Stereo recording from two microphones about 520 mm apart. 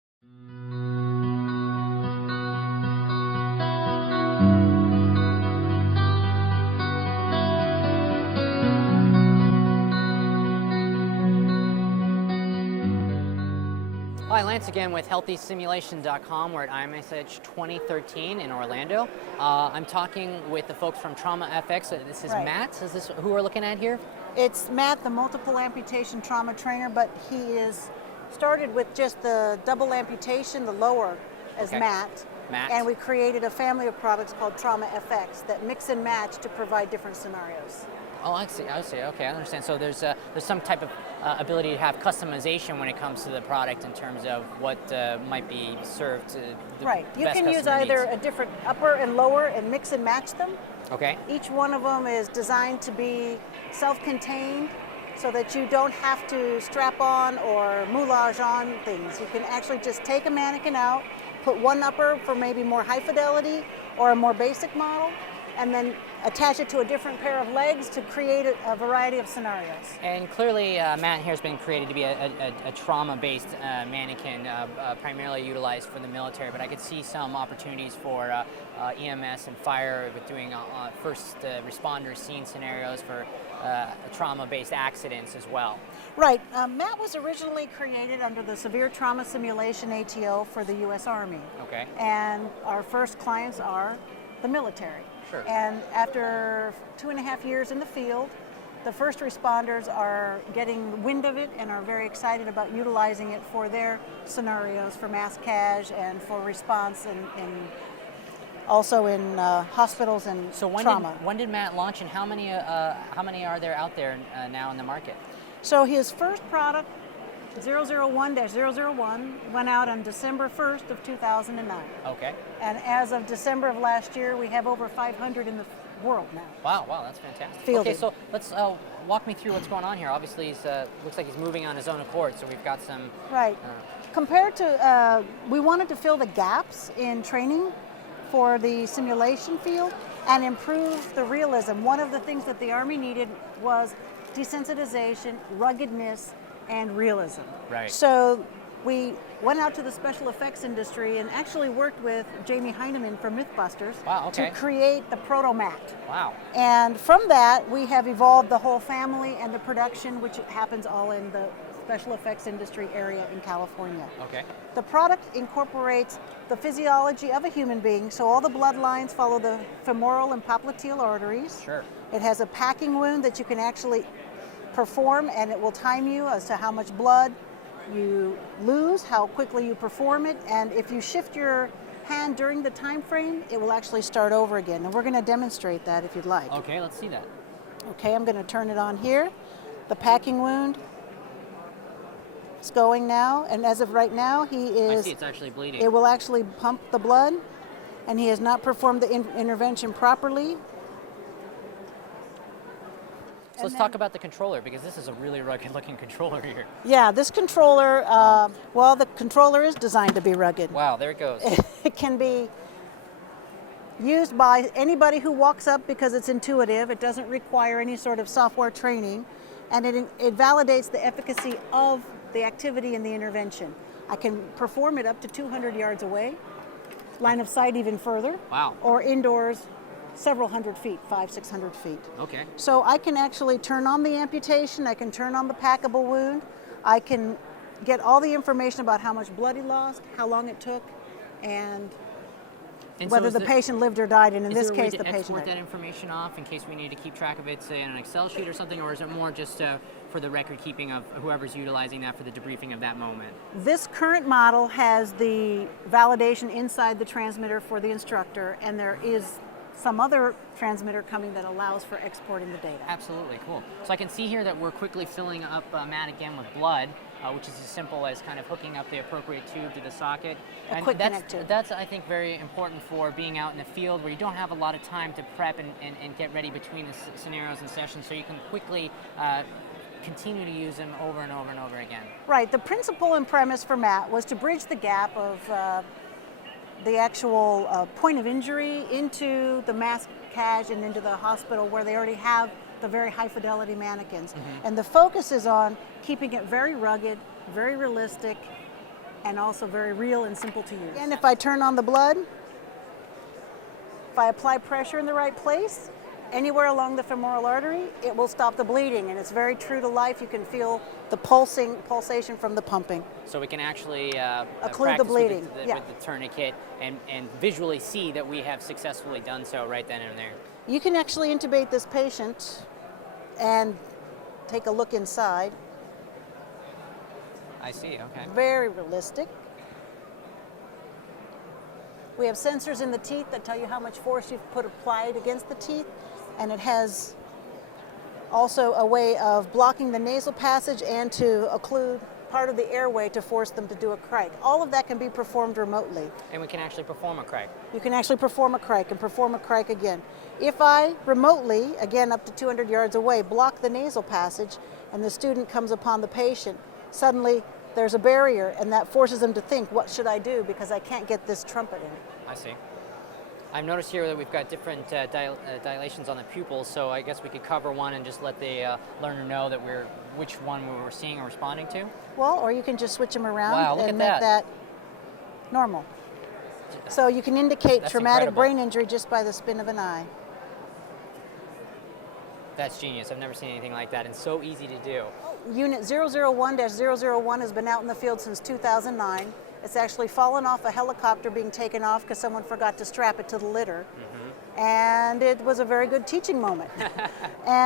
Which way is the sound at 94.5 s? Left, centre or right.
Left.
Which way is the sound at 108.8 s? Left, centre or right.
Left.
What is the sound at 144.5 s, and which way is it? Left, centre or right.
A woman's voice, left.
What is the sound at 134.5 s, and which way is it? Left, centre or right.
Speech, left.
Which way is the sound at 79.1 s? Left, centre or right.
Right.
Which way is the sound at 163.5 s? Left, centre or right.
Left.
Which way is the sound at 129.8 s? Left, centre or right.
Right.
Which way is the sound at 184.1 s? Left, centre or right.
Left.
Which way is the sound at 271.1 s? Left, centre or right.
Right.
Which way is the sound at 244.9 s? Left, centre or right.
Right.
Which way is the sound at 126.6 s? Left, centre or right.
Right.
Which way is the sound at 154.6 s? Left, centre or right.
Left.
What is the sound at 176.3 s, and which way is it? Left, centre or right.
Speech, left.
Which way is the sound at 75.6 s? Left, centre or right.
Right.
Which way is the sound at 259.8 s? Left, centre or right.
Left.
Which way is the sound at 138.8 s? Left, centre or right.
Left.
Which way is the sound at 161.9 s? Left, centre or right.
Centre.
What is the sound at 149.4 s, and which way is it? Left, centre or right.
Speech, left.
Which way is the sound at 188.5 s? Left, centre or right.
Left.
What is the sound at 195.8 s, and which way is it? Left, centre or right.
Speech, left.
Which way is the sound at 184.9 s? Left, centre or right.
Left.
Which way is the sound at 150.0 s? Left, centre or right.
Left.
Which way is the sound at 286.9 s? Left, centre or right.
Left.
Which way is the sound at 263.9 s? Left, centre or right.
Right.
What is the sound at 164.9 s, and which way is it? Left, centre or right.
Speech, left.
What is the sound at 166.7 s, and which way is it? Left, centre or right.
Speech, left.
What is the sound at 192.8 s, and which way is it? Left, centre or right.
A woman's voice, left.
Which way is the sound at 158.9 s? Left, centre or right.
Left.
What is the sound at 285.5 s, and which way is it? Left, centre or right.
Speech, left.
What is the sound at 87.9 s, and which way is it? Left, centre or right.
A woman's voice, left.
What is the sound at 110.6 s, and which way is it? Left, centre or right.
Speech, right.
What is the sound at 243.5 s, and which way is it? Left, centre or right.
A woman's voice, left.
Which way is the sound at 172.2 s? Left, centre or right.
Left.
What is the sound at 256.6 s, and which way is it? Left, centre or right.
A woman's voice, left.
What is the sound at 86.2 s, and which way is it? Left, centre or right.
Speech, left.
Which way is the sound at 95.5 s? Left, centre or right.
Left.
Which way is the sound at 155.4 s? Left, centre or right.
Left.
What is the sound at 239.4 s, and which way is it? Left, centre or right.
A woman's voice, centre.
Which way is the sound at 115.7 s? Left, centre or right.
Left.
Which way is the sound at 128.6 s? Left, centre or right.
Right.